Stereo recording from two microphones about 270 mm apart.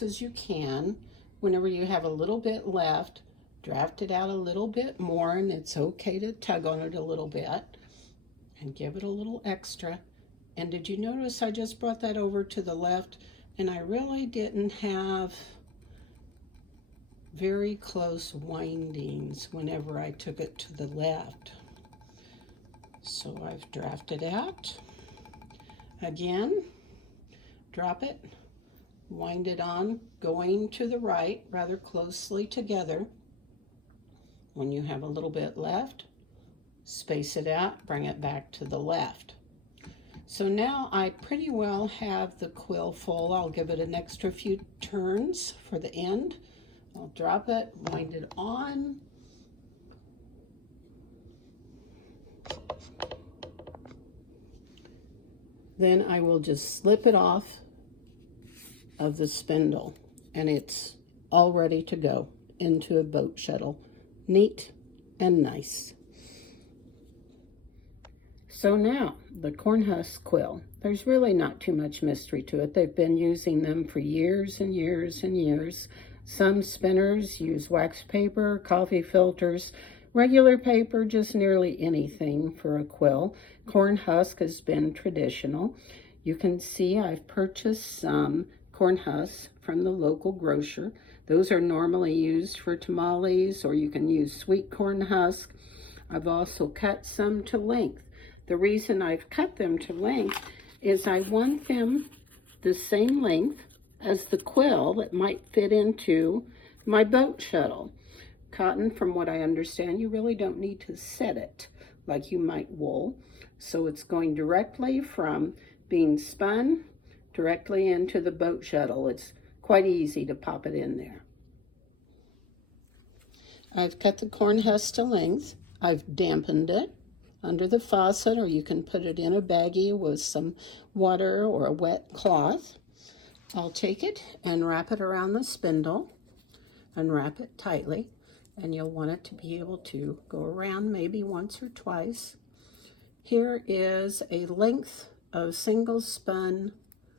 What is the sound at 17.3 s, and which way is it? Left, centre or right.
Speech, left.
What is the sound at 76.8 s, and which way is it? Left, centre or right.
A woman's voice, centre.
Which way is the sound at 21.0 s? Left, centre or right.
Left.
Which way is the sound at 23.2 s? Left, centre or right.
Centre.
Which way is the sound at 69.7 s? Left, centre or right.
Centre.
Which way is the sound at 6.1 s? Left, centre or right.
Left.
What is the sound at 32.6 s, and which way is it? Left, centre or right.
Speech, left.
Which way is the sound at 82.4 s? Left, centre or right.
Centre.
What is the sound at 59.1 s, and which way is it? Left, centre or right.
Speech, centre.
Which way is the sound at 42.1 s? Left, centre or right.
Left.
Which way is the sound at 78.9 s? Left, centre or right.
Centre.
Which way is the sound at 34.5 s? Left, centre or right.
Centre.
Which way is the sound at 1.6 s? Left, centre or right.
Left.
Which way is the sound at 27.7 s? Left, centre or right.
Left.